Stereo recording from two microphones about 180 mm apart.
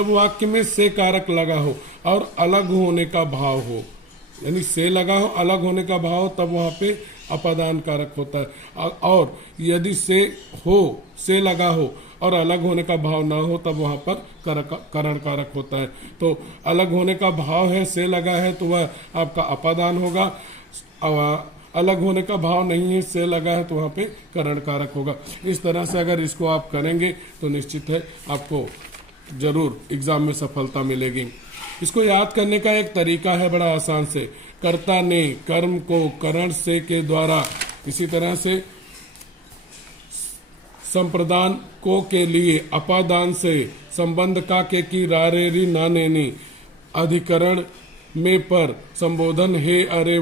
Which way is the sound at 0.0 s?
40° right (ahead or behind).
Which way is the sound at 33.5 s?
35° right (ahead or behind).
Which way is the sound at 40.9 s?
40° right (ahead or behind).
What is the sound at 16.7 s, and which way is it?
A man's voice, 40° right (ahead or behind).